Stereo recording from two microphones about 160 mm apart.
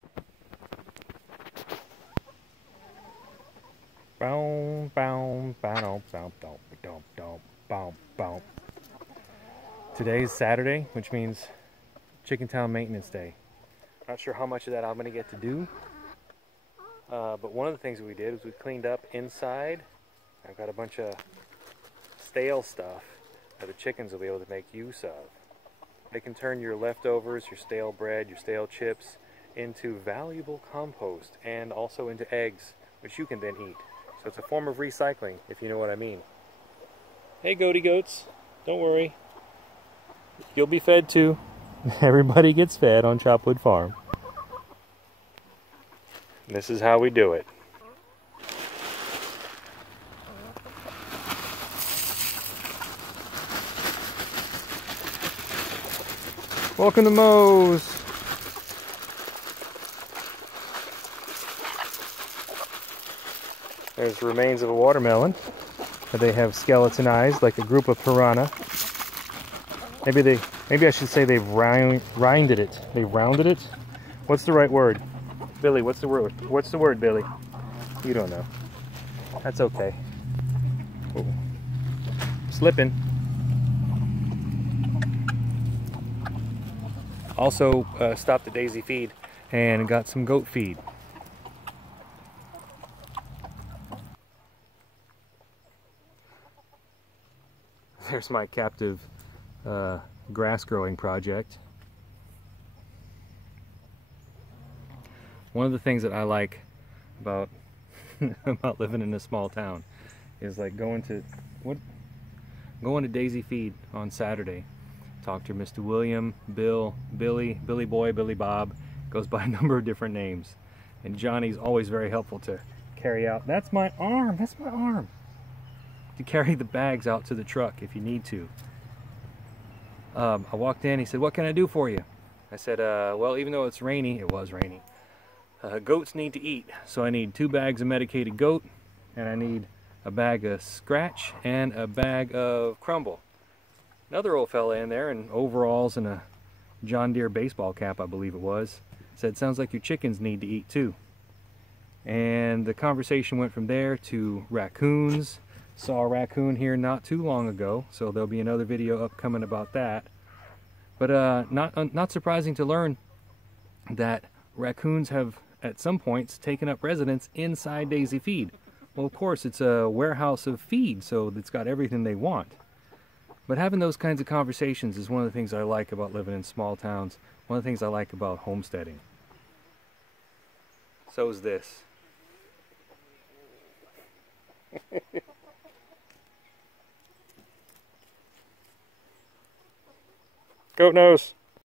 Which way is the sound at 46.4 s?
Centre (ahead or behind).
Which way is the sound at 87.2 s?
10° right (ahead or behind).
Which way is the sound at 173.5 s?
5° right (ahead or behind).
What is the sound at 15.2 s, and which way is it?
Bee, 55° left (ahead or behind).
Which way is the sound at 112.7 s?
5° right (ahead or behind).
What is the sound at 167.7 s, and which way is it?
Speech, 5° right (ahead or behind).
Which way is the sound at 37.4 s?
50° right (ahead or behind).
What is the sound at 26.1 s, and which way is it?
Speech, 10° right (ahead or behind).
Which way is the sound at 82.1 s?
20° left (ahead or behind).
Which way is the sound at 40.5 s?
30° right (ahead or behind).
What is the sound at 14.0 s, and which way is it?
Speech, 15° right (ahead or behind).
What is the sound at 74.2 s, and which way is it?
Speech, 20° left (ahead or behind).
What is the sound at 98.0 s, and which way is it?
Speech, 25° left (ahead or behind).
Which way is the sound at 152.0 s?
5° right (ahead or behind).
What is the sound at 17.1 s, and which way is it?
Speech, 5° right (ahead or behind).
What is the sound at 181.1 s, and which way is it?
Speech, centre (ahead or behind).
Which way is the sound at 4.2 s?
15° right (ahead or behind).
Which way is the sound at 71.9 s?
25° left (ahead or behind).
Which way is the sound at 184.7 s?
25° left (ahead or behind).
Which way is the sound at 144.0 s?
10° right (ahead or behind).